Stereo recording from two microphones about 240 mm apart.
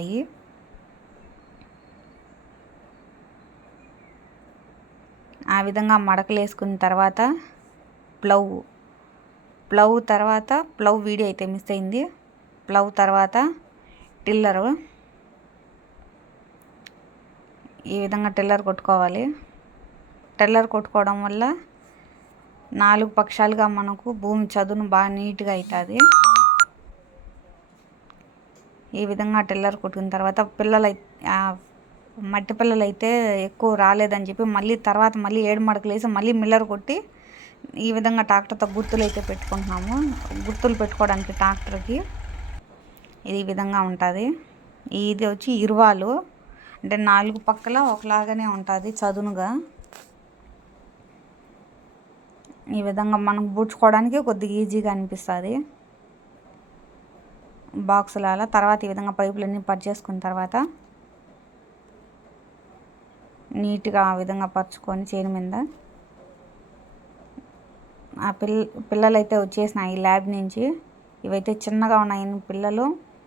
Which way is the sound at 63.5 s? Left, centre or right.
Centre.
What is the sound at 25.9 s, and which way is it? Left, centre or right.
Music, right.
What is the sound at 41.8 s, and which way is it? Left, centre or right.
Speech, centre.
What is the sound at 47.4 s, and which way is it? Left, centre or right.
Speech, right.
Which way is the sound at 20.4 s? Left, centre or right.
Centre.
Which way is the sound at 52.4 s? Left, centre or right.
Centre.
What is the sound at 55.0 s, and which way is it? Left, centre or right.
A woman's voice, centre.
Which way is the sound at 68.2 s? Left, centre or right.
Centre.